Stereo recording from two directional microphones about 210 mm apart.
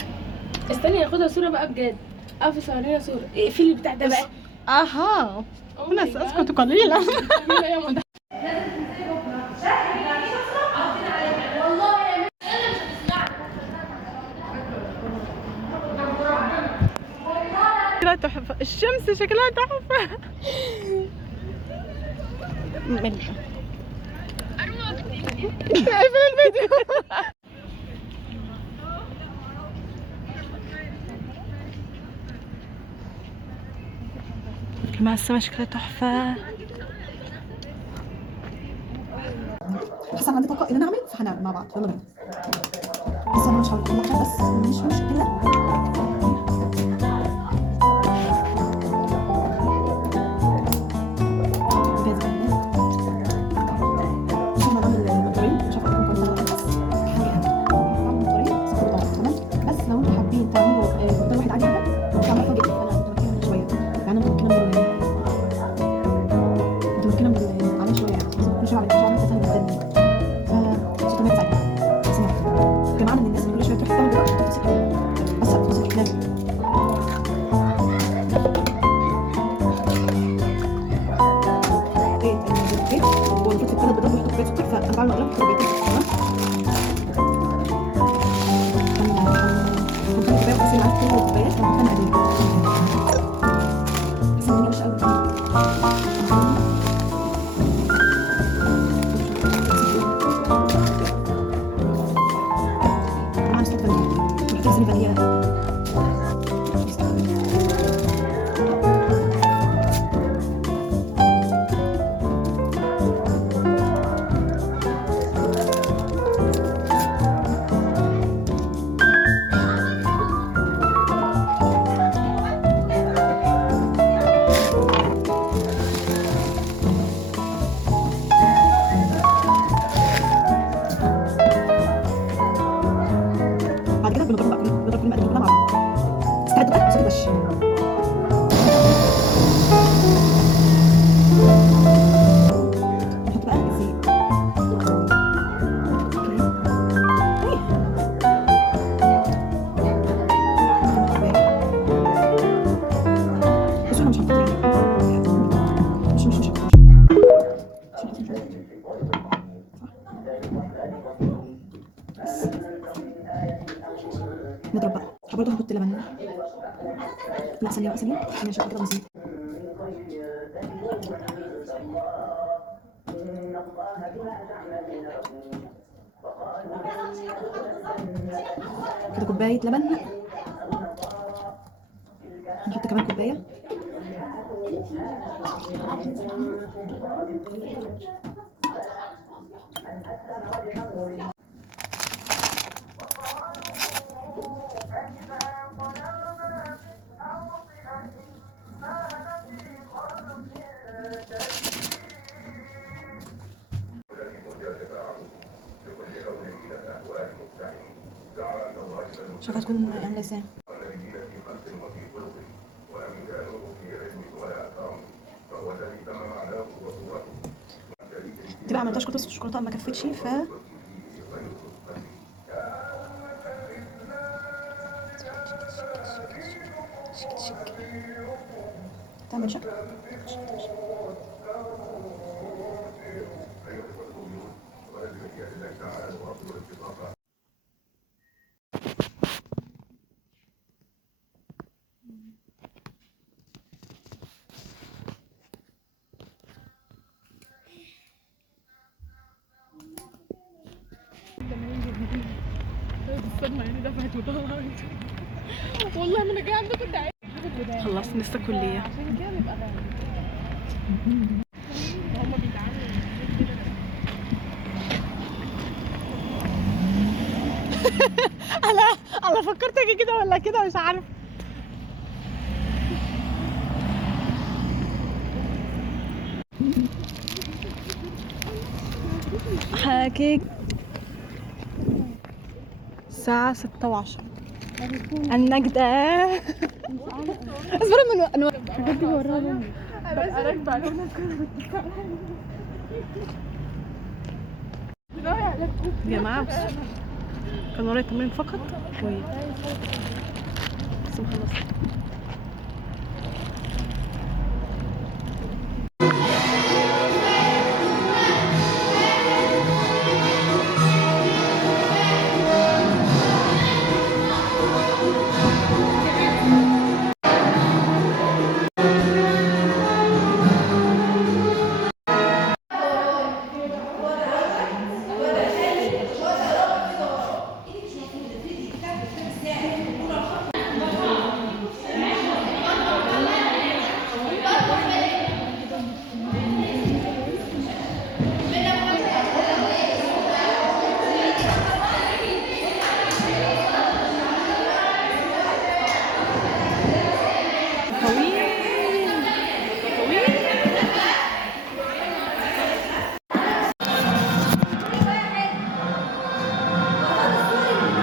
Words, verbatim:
استني ناخدها صوره بقى بجد. اقفي صورينا صوره. اقفلي البتاع ده بقى. اها انا ساسكت قليلا. يا مدحت شكلها تحفه، الشمس شكلها تحفه. ملحه اقفل الفيديو. كمان السما شكلها تحفه. حسن عندي طاقه ان انا اعمل فهنعمل مع بعض. يلا بينا. بس انا مش هطلعها بس مش مشكله. نضرب بقى. برضه هحط لبن. لا ثانية بقى ثانية ثانية عشان كده بسيط. كده كوباية لبن. نحط كمان كوبايه. شوف هتكون عامله ازاي. دي بقى عملتها شوكولاته الشوكولاته ما كفتش، ف تعمل شكل الصدمة يعني دفعت وطلعت. والله ما انا جايه عندكم كنت عايزه. خلصت لسه كليه عشان كده بيبقى غالي. هما بيتعاملوا انا انا فكرت اجي كده ولا كده مش عارف. حكيك الساعة ستة وعشرة النجدة. اصبر من انا بجد وراها بقى راكبة عليهم يا جماعة. بصوا كان ورايا تمرين فقط و بس خلاص.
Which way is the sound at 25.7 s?
Centre (ahead or behind).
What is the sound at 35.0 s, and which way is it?
Speech, 5° left (ahead or behind).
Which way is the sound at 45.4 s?
5° right (ahead or behind).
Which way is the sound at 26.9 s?
Centre (ahead or behind).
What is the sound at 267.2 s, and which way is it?
Vehicle, 35° right (ahead or behind).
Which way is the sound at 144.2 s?
Centre (ahead or behind).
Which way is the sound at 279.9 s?
Centre (ahead or behind).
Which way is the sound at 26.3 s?
15° left (ahead or behind).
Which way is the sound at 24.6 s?
Centre (ahead or behind).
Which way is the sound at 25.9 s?
20° left (ahead or behind).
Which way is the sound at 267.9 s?
10° right (ahead or behind).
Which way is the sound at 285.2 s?
5° left (ahead or behind).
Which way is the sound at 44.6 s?
Centre (ahead or behind).